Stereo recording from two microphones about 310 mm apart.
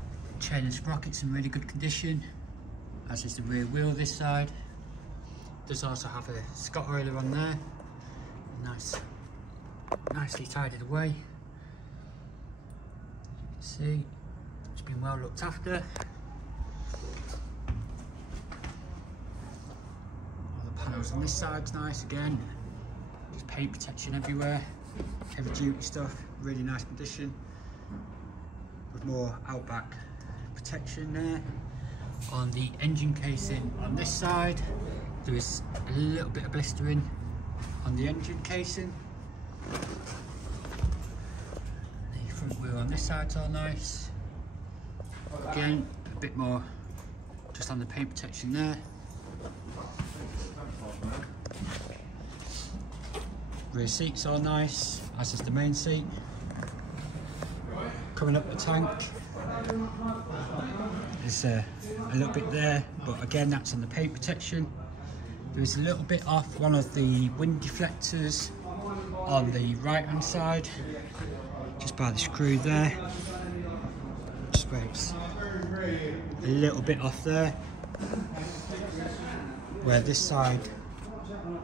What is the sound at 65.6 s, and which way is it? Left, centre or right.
Speech, centre.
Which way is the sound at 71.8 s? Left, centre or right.
Centre.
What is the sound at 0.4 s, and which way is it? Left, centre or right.
Speech, centre.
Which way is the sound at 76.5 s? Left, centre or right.
Centre.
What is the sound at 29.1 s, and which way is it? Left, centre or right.
A man's voice, centre.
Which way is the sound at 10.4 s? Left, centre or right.
Centre.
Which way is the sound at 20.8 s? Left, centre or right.
Centre.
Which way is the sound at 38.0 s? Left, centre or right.
Centre.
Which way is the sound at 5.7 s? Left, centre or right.
Centre.